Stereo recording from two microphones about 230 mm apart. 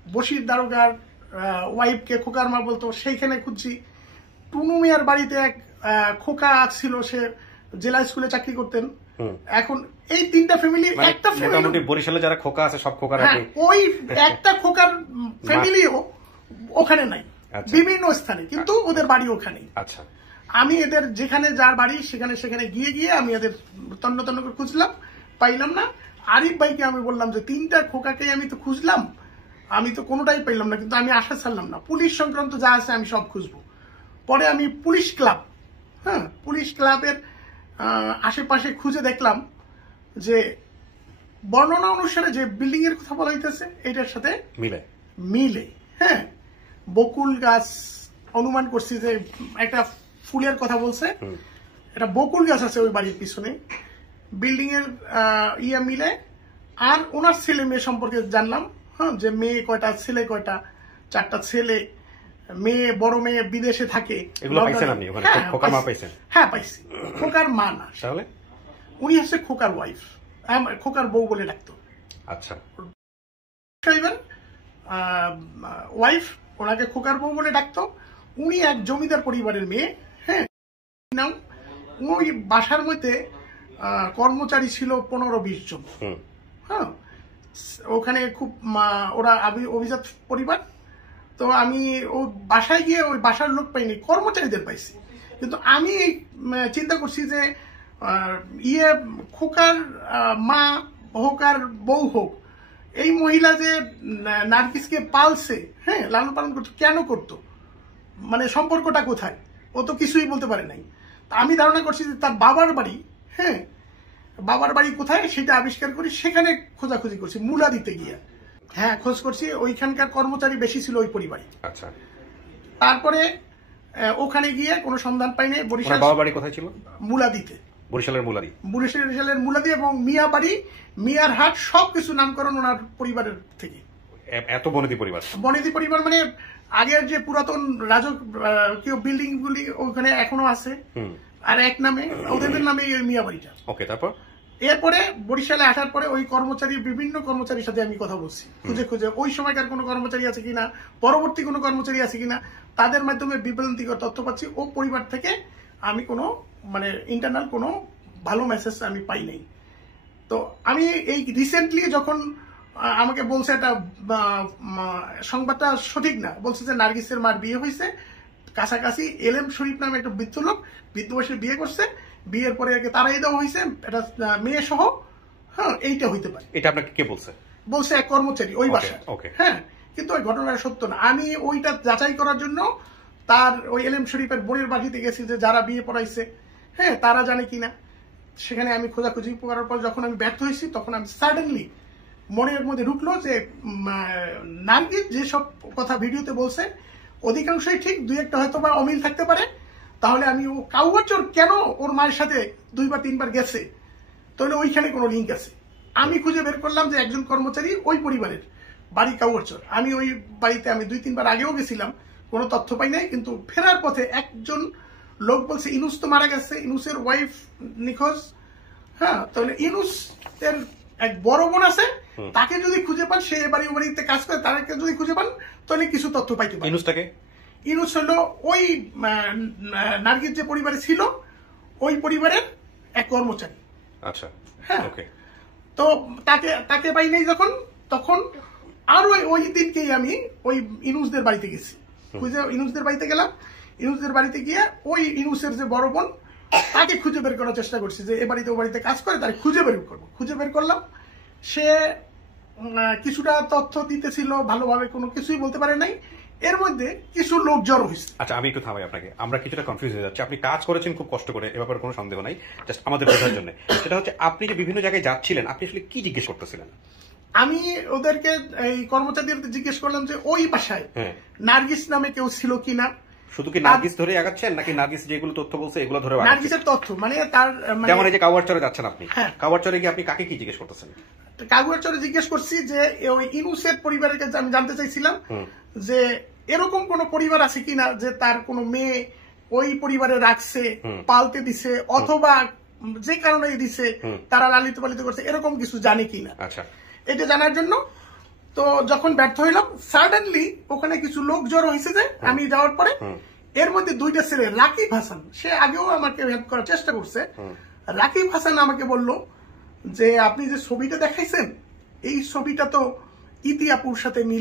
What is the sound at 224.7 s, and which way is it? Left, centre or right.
A man's voice, centre.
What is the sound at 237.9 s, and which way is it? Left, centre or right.
A man's voice, left.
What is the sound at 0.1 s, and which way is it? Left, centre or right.
A woman's voice, centre.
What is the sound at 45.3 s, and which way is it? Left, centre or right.
A man's voice, centre.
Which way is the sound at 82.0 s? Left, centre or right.
Centre.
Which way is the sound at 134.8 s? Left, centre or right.
Centre.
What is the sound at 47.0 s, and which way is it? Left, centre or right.
A man's voice, centre.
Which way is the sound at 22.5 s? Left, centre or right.
Centre.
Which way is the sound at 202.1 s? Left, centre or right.
Centre.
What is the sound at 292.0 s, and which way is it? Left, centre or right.
Speech, centre.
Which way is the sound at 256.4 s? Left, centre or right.
Centre.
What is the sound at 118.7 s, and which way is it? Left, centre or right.
A woman's voice, centre.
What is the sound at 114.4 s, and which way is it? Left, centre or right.
Speech, centre.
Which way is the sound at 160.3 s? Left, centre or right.
Centre.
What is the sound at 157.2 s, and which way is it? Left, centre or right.
Speech, centre.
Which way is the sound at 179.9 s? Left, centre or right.
Centre.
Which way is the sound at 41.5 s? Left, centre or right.
Centre.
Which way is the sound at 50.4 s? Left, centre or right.
Centre.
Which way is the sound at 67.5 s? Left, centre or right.
Centre.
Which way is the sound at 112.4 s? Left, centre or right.
Centre.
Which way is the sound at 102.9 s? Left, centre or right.
Centre.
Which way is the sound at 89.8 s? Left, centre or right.
Centre.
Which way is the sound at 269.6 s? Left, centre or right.
Centre.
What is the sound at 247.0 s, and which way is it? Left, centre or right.
Speech, centre.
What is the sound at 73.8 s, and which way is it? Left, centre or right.
A woman's voice, centre.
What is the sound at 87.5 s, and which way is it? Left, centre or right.
Speech, centre.